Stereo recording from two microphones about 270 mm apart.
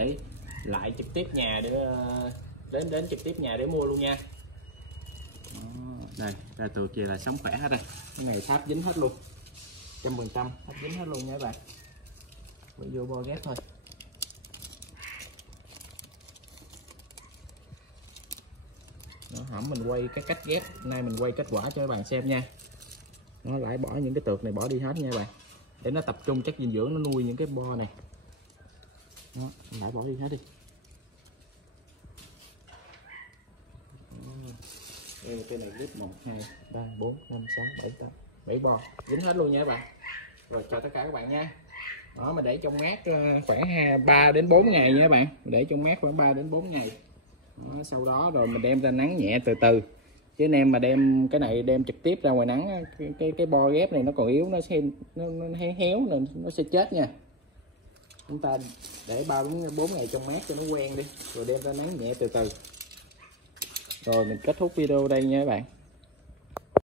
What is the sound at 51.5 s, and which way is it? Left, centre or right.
Speech, right.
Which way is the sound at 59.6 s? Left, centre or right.
Right.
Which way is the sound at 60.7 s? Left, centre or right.
Right.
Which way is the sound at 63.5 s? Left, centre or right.
Right.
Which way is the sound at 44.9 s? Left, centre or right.
Right.